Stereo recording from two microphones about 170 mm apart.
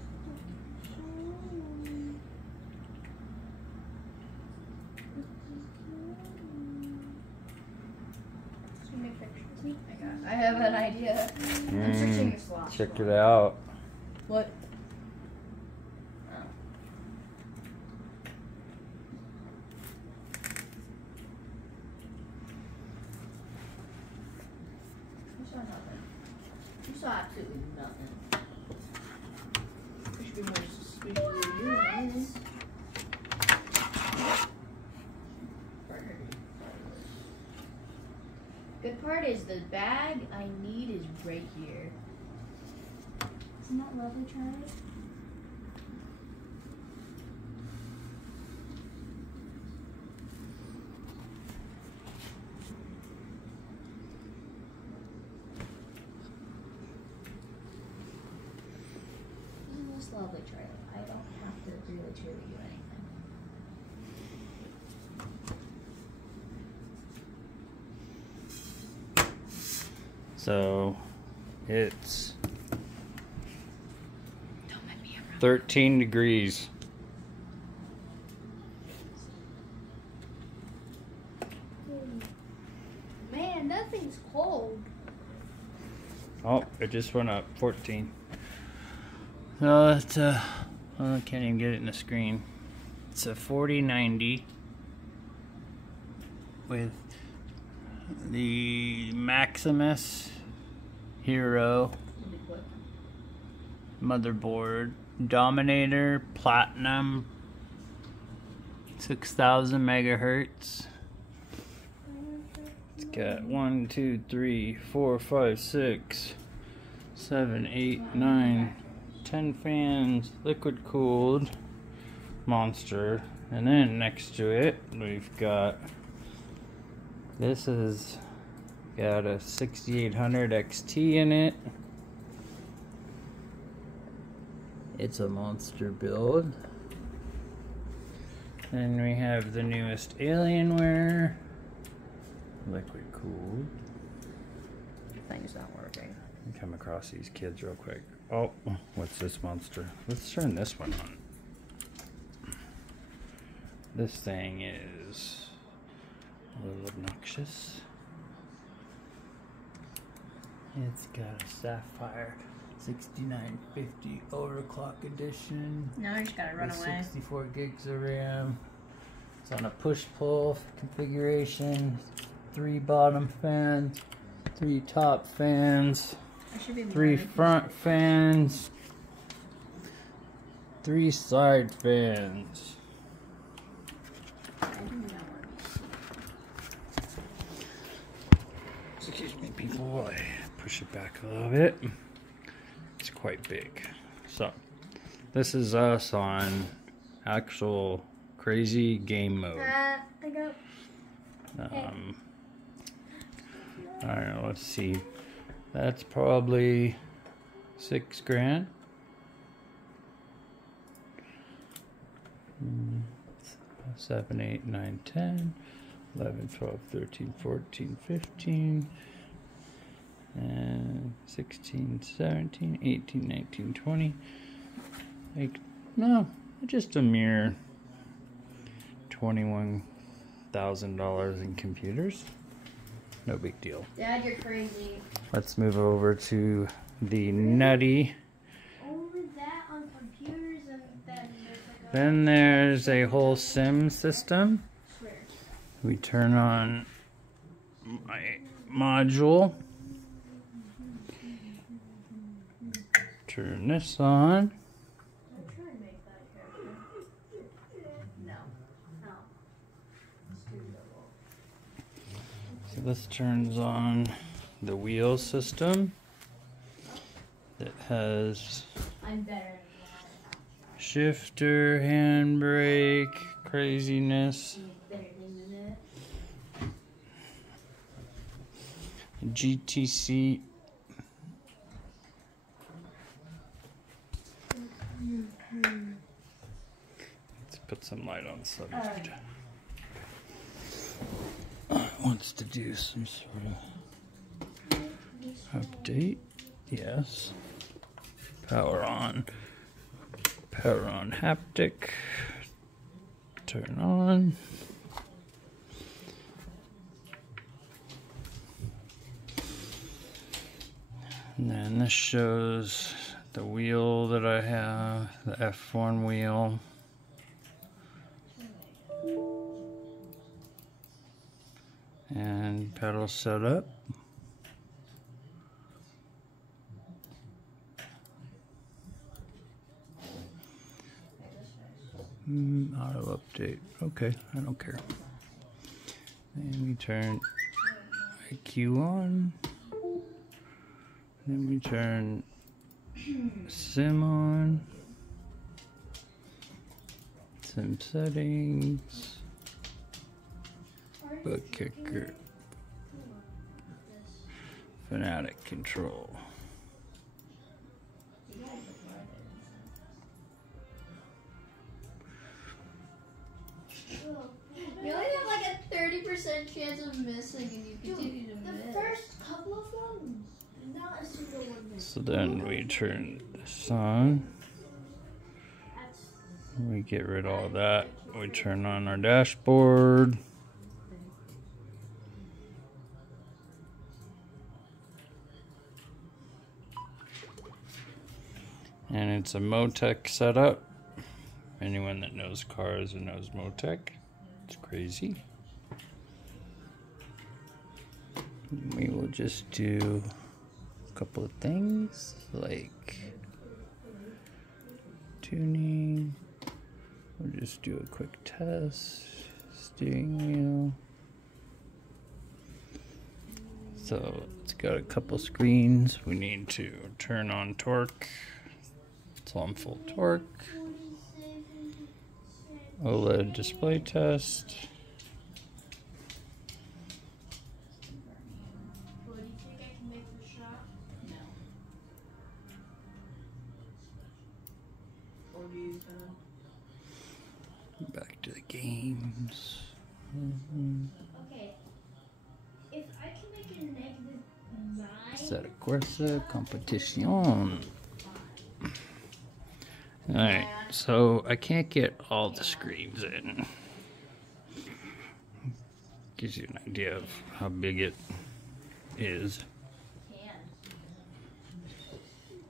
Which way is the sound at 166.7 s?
15° right (ahead or behind).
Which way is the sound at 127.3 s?
Centre (ahead or behind).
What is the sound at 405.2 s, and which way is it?
Speech, 5° left (ahead or behind).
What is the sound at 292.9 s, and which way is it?
Speech, 40° left (ahead or behind).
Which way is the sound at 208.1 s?
Centre (ahead or behind).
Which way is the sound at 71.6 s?
20° right (ahead or behind).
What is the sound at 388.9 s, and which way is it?
Speech, centre (ahead or behind).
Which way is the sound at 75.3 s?
5° left (ahead or behind).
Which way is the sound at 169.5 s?
25° left (ahead or behind).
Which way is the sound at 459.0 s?
10° right (ahead or behind).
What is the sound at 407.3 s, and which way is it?
Speech, 15° right (ahead or behind).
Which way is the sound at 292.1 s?
25° left (ahead or behind).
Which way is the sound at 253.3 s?
5° right (ahead or behind).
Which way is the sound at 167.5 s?
20° left (ahead or behind).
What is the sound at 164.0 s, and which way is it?
Speech, 20° left (ahead or behind).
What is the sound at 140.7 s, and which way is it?
Typing, 5° right (ahead or behind).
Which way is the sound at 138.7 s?
10° right (ahead or behind).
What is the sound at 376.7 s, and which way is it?
Speech, 5° right (ahead or behind).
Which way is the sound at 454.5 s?
5° right (ahead or behind).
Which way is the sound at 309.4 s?
Centre (ahead or behind).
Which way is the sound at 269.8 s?
Centre (ahead or behind).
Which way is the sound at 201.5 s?
Centre (ahead or behind).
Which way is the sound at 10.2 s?
70° left (ahead or behind).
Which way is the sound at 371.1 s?
15° left (ahead or behind).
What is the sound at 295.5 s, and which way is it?
Speech, centre (ahead or behind).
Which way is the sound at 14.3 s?
65° left (ahead or behind).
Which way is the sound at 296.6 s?
15° left (ahead or behind).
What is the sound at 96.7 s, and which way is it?
Speech, centre (ahead or behind).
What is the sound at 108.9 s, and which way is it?
Speech, 5° left (ahead or behind).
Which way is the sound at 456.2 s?
Centre (ahead or behind).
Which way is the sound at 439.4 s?
Centre (ahead or behind).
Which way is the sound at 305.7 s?
5° left (ahead or behind).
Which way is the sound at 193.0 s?
Centre (ahead or behind).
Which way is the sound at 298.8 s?
5° left (ahead or behind).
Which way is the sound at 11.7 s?
5° left (ahead or behind).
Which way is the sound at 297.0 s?
40° left (ahead or behind).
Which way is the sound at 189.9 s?
5° right (ahead or behind).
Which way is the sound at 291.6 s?
50° left (ahead or behind).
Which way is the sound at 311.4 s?
Centre (ahead or behind).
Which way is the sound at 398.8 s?
10° right (ahead or behind).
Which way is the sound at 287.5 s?
Centre (ahead or behind).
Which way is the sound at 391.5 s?
Centre (ahead or behind).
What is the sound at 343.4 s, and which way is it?
Speech, 5° right (ahead or behind).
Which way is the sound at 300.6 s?
10° left (ahead or behind).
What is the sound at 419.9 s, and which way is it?
Speech, 10° right (ahead or behind).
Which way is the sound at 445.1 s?
15° left (ahead or behind).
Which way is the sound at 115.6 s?
Centre (ahead or behind).